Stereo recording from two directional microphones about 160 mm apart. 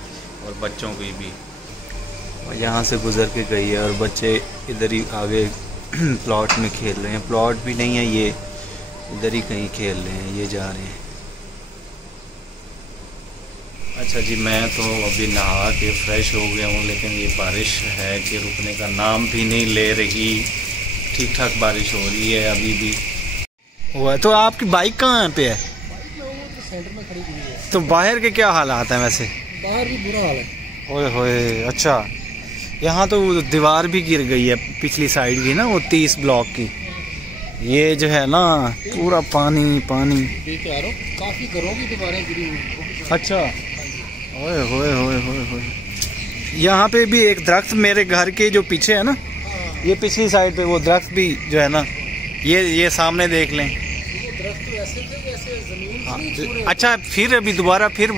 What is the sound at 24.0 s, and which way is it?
Speech, 5° left (ahead or behind).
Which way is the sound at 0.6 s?
Centre (ahead or behind).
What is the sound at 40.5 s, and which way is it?
Cricket, 45° left (ahead or behind).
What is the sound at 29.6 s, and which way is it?
Cricket, 75° right (ahead or behind).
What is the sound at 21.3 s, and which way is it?
Speech, 5° right (ahead or behind).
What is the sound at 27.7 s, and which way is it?
Speech, 15° right (ahead or behind).